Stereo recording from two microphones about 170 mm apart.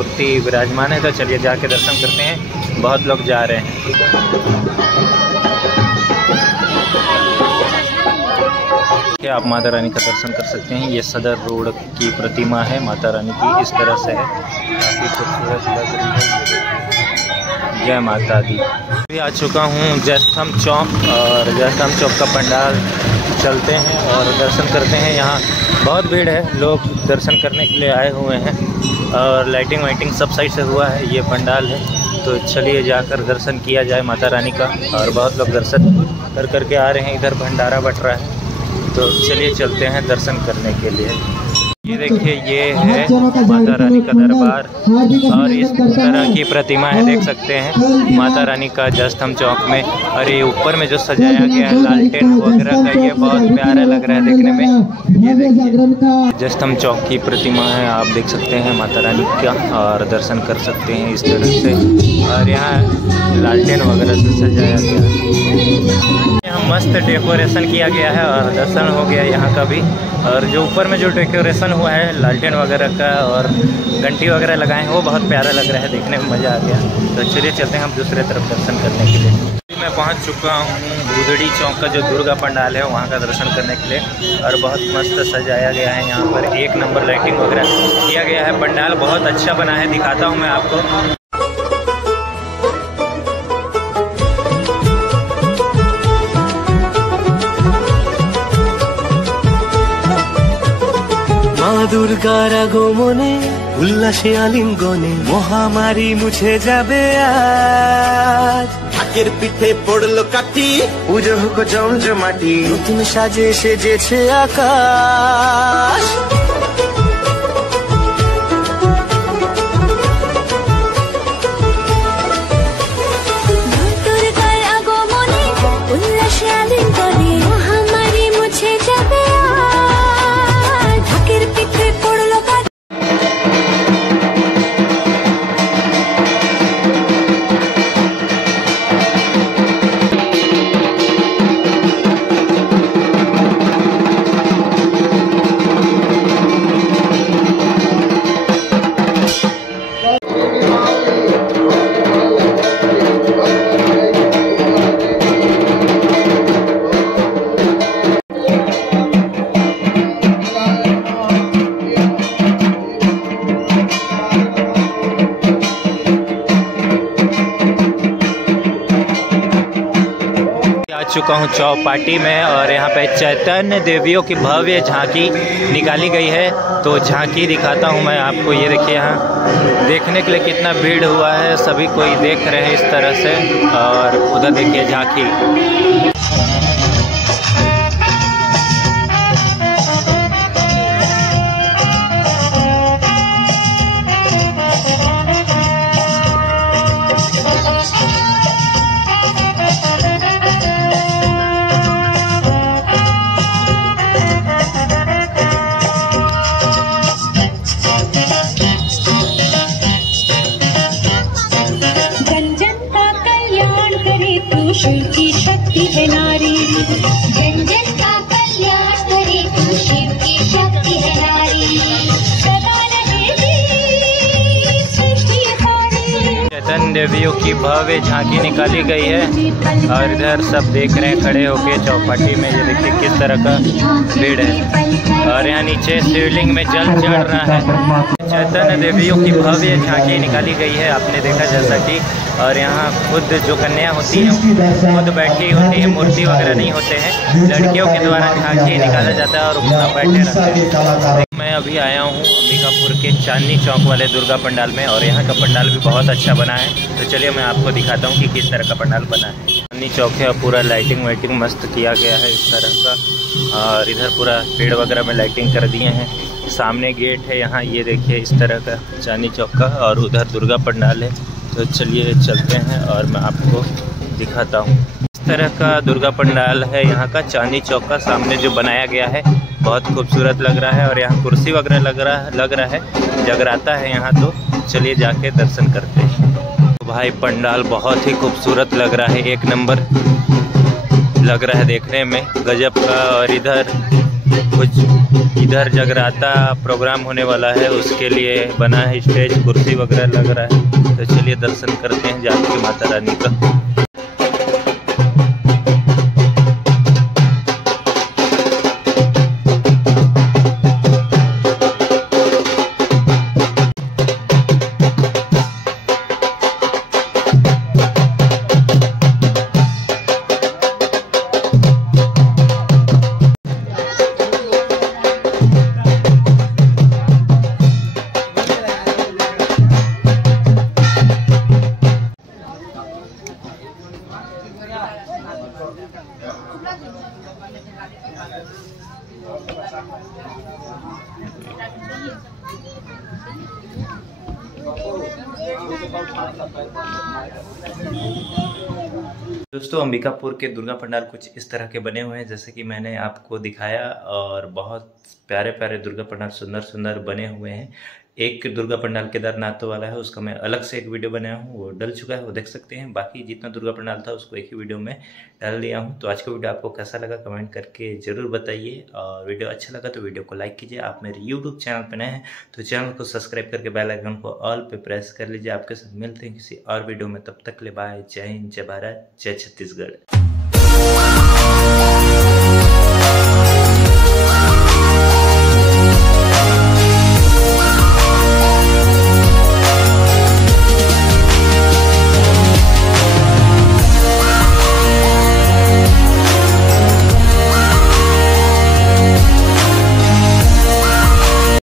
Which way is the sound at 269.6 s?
10° left (ahead or behind).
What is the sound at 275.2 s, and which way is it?
Speech, 5° left (ahead or behind).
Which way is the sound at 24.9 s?
10° left (ahead or behind).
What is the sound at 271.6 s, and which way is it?
Speech, 30° left (ahead or behind).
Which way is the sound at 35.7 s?
15° left (ahead or behind).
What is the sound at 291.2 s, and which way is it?
Speech, centre (ahead or behind).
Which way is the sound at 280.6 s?
15° left (ahead or behind).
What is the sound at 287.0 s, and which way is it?
Speech, 5° right (ahead or behind).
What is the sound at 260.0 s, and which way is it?
Speech, 5° left (ahead or behind).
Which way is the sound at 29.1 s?
5° right (ahead or behind).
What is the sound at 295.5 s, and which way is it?
Speech, 5° left (ahead or behind).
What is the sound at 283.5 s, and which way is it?
Speech, 5° left (ahead or behind).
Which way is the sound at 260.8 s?
20° left (ahead or behind).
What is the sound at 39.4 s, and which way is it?
Speech, 5° left (ahead or behind).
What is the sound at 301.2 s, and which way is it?
Speech, 5° left (ahead or behind).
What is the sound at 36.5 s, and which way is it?
Speech, 10° right (ahead or behind).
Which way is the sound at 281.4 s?
5° right (ahead or behind).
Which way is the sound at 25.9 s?
20° left (ahead or behind).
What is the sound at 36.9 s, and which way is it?
Speech, 10° left (ahead or behind).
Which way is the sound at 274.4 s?
20° left (ahead or behind).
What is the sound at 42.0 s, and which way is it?
Speech, centre (ahead or behind).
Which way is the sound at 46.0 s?
Centre (ahead or behind).